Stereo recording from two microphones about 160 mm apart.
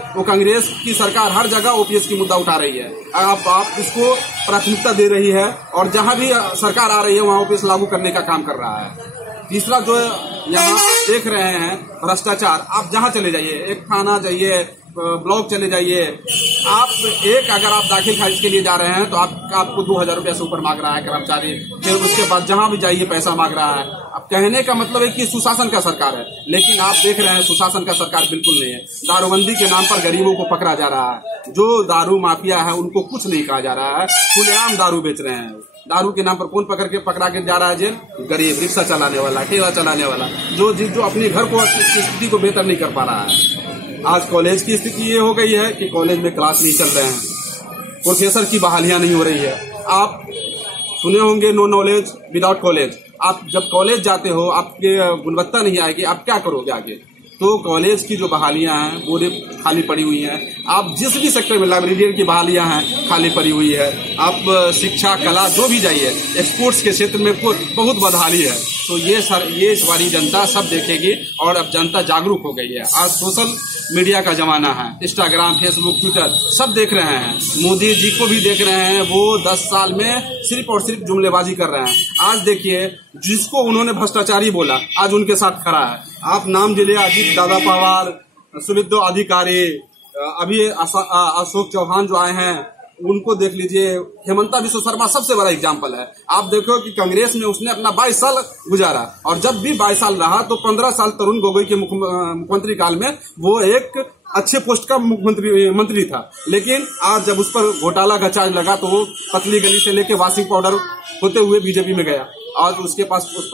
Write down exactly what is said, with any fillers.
वो कांग्रेस की सरकार हर जगह ओपीएस की मुद्दा उठा रही है। आप आप इसको प्राथमिकता दे रही है और जहां भी सरकार आ रही है वहां ओपीएस लागू करने का काम कर रहा है। तीसरा जो यहाँ देख रहे हैं भ्रष्टाचार, आप जहां चले जाइए, एक थाना जाइए, ब्लॉक चले जाइए, आप एक अगर आप दाखिल खारिज के लिए जा रहे हैं तो आप, आपको दो हजार रुपया से ऊपर मांग रहा है कर्मचारी। फिर उसके बाद जहां भी जाइए पैसा मांग रहा है। अब कहने का मतलब है कि सुशासन का सरकार है, लेकिन आप देख रहे हैं सुशासन का सरकार बिल्कुल नहीं है। दारूबंदी के नाम पर गरीबों को पकड़ा जा रहा है। जो दारू माफिया है उनको कुछ नहीं कहा जा रहा है, खुलेआम दारू बेच रहे हैं। दारू के नाम पर कौन पकड़ के पकड़ा के जा रहा है जेल? गरीब, रिक्शा चलाने वाला, ठेला चलाने वाला, जो जो अपने घर को स्थिति को बेहतर नहीं कर पा रहा है। आज कॉलेज की स्थिति ये हो गई है कि कॉलेज में क्लास नहीं चल रहे हैं, प्रोफेसर की बहालियां नहीं हो रही है। आप सुने होंगे नो नॉलेज विदाउट कॉलेज। आप जब कॉलेज जाते हो आपके गुणवत्ता नहीं आएगी, आप क्या करोगे आगे? तो कॉलेज की जो बहालियां हैं वो खाली पड़ी हुई हैं। आप जिस भी सेक्टर में, लाइब्रेरियन की बहालियां हैं खाली पड़ी हुई है। आप शिक्षा, कला, जो भी जाइए, स्पोर्ट्स के क्षेत्र में बहुत बदहाली है। तो ये सर ये इस बारी जनता सब देखेगी और अब जनता जागरूक हो गई है। आज सोशल मीडिया का जमाना है, इंस्टाग्राम, फेसबुक, ट्विटर सब देख रहे हैं। मोदी जी को भी देख रहे हैं, वो दस साल में सिर्फ और सिर्फ जुमलेबाजी कर रहे हैं। आज देखिए, जिसको उन्होंने भ्रष्टाचारी बोला आज उनके साथ खड़ा है। आप नाम जिले अजीत दादा पवार, सुविद्यो अधिकारी, अभी अशोक चौहान जो आए हैं उनको देख लीजिए। हेमंता विश्व शर्मा सबसे बड़ा एग्जाम्पल है। आप देखो कि कांग्रेस में उसने अपना बाईस साल गुजारा और जब भी बाईस साल रहा तो पंद्रह साल तरुण गोगोई के मुख्यमंत्री काल में वो एक अच्छे पोस्ट का मुख्यमंत्री मंत्री था। लेकिन आज जब उस पर घोटाला का चार्ज लगा तो वो पतली गली से लेके वाशिंग पाउडर होते हुए बीजेपी में गया। आज उसके पास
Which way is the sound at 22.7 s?
20° right (ahead or behind).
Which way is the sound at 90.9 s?
20° right (ahead or behind).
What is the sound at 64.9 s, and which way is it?
A man's voice, 20° right (ahead or behind).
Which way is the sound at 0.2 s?
15° right (ahead or behind).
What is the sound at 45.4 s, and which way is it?
A man's voice, 20° right (ahead or behind).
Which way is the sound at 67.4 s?
20° right (ahead or behind).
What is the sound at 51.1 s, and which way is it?
A man's voice, 20° right (ahead or behind).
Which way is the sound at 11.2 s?
15° right (ahead or behind).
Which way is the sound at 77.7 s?
15° right (ahead or behind).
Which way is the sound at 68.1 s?
10° right (ahead or behind).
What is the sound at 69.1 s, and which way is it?
A man's voice, 20° right (ahead or behind).